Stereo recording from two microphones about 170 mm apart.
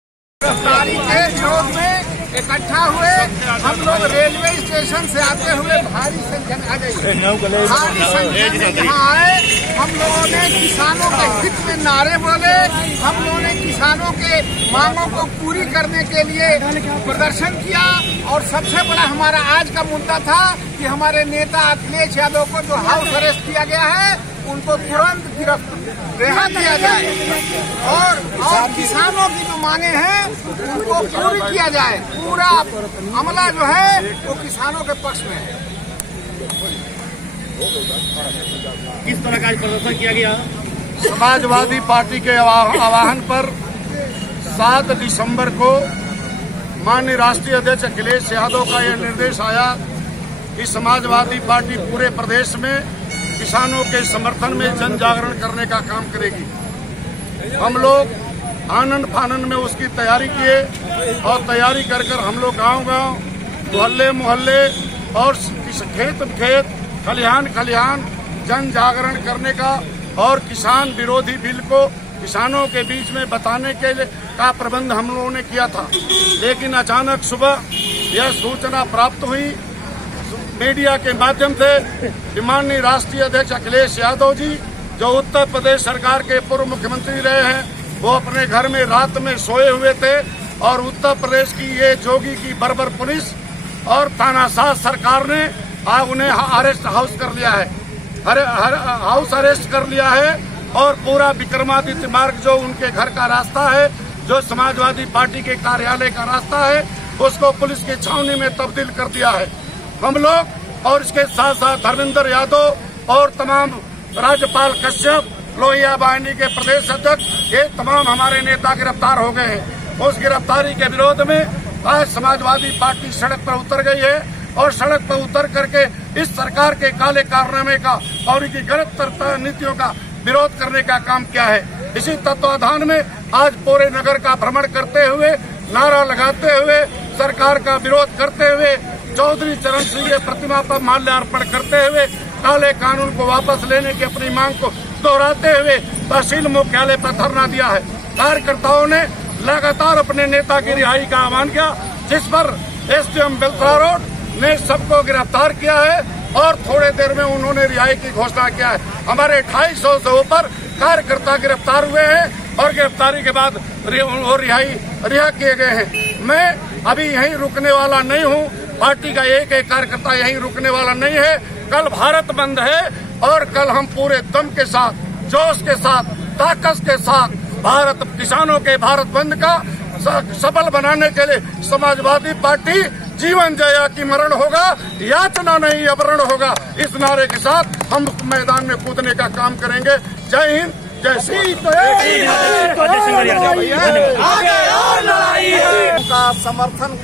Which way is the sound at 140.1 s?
10° right (ahead or behind).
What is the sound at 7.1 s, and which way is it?
Speech, 25° left (ahead or behind).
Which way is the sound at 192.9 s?
5° left (ahead or behind).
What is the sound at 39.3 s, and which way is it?
Speech, 90° left.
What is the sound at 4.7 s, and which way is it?
Speech, centre (ahead or behind).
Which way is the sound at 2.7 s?
5° left (ahead or behind).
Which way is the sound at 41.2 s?
Centre (ahead or behind).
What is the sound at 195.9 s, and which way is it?
A man's voice, centre (ahead or behind).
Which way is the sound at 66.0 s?
Centre (ahead or behind).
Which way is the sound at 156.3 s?
5° right (ahead or behind).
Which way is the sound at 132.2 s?
5° right (ahead or behind).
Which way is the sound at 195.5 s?
10° right (ahead or behind).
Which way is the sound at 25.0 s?
10° left (ahead or behind).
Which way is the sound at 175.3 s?
5° right (ahead or behind).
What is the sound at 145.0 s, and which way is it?
Speech, 5° right (ahead or behind).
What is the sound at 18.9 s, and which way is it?
Speech, 5° left (ahead or behind).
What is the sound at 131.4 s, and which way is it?
Vehicle, 5° right (ahead or behind).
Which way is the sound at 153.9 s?
5° right (ahead or behind).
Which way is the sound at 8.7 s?
5° left (ahead or behind).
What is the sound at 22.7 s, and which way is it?
Speech, 10° left (ahead or behind).